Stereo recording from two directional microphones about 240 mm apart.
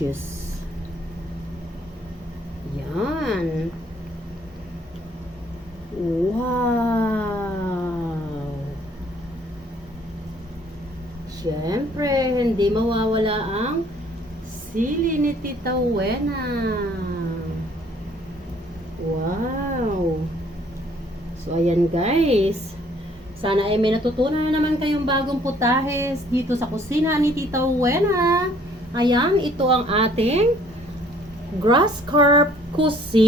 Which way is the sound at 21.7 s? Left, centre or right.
Right.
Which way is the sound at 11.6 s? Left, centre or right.
Centre.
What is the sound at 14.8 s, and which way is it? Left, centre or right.
A woman's voice, right.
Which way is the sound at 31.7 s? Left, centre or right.
Centre.